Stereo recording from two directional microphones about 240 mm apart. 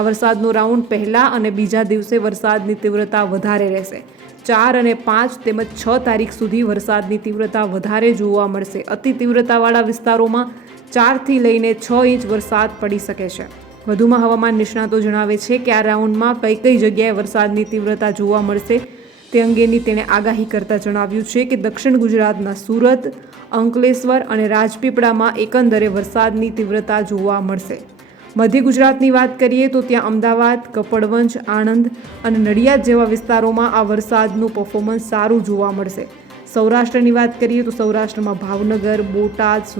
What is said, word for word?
વરસાદનો રાઉન્ડ પહેલા અને બીજા દિવસે વરસાદની તીવ્રતા વધારે રહેશે. ચાર અને પાંચ તેમજ છ તારીખ સુધી વરસાદની તીવ્રતા વધારે જોવા મળશે. અતિ તીવ્રતાવાળા વિસ્તારોમાં ચારથી લઈને છ ઇંચ વરસાદ પડી શકે છે. વધુમાં હવામાન નિષ્ણાતો જણાવે છે કે આ રાઉન્ડમાં કઈ કઈ જગ્યાએ વરસાદની તીવ્રતા જોવા મળશે તે અંગેની તેણે આગાહી કરતા જણાવ્યું છે કે દક્ષિણ ગુજરાતના સુરત, અંકલેશ્વર અને રાજપીપળામાં એકંદરે વરસાદની તીવ્રતા જોવા મળશે. મધ્ય ગુજરાતની વાત કરીએ તો ત્યાં અમદાવાદ, કપડવંજ, આણંદ અને નડિયાદ જેવા વિસ્તારોમાં આ વરસાદનું પરફોર્મન્સ સારું જોવા મળશે. સૌરાષ્ટ્રની વાત કરીએ તો સૌરાષ્ટ્રમાં ભાવનગર, બોટાદ,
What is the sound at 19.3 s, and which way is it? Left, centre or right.
A woman's voice, centre.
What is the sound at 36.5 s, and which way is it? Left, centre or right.
A woman's voice, centre.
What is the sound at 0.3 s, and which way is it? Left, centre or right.
A woman's voice, centre.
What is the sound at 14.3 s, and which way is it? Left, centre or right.
A woman's voice, centre.